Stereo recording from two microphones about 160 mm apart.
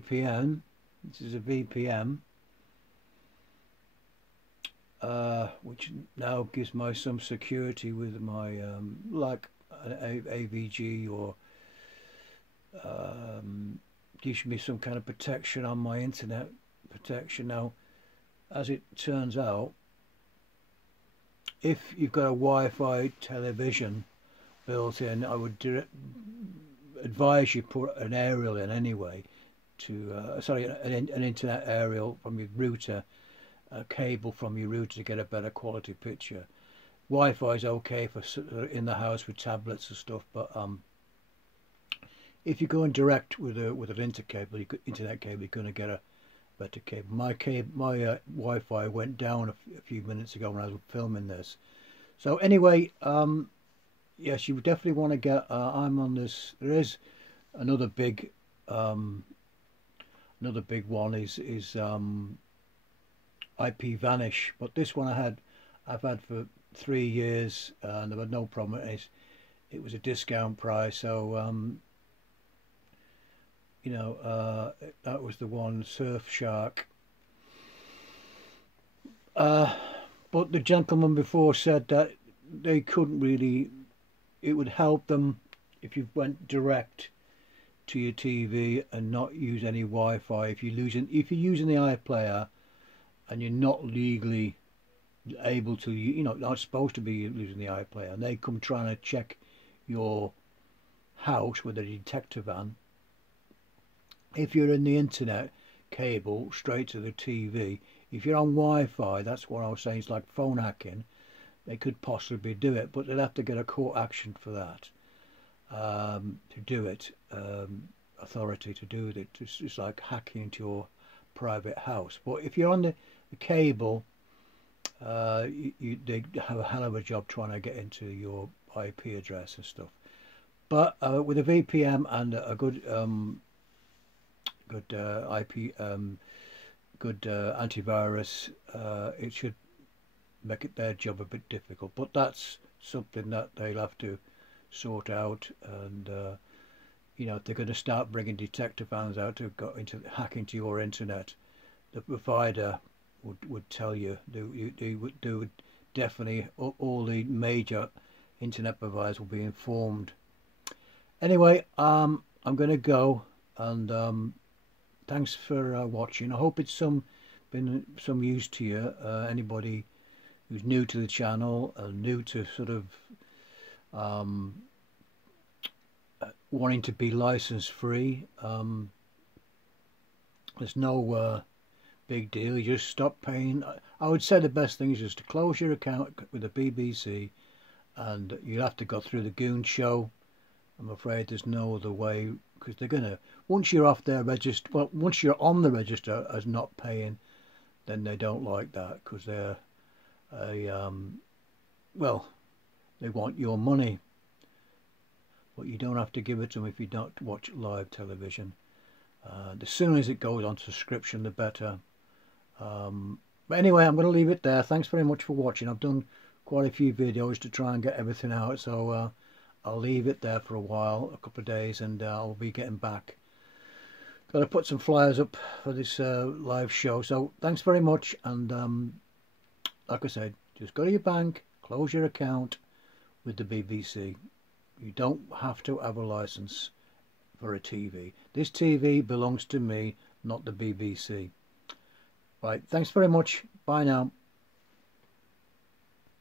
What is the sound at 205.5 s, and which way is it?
Speech, 35° right (ahead or behind).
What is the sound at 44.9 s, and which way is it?
Speech, 40° right (ahead or behind).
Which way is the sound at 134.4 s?
35° right (ahead or behind).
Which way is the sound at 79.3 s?
40° right (ahead or behind).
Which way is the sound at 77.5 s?
40° right (ahead or behind).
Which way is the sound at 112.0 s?
40° right (ahead or behind).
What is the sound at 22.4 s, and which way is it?
Speech, 35° right (ahead or behind).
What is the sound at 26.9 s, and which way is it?
Speech, 35° right (ahead or behind).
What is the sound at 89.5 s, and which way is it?
Speech, 40° right (ahead or behind).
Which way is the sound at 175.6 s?
35° right (ahead or behind).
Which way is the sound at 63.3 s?
45° right (ahead or behind).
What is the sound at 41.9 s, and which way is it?
Speech, 40° right (ahead or behind).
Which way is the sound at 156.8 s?
35° right (ahead or behind).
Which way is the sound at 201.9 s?
30° right (ahead or behind).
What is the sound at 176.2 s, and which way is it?
Speech, 35° right (ahead or behind).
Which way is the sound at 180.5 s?
35° right (ahead or behind).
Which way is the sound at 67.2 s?
45° right (ahead or behind).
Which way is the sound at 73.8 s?
45° right (ahead or behind).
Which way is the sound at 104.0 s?
40° right (ahead or behind).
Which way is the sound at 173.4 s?
35° right (ahead or behind).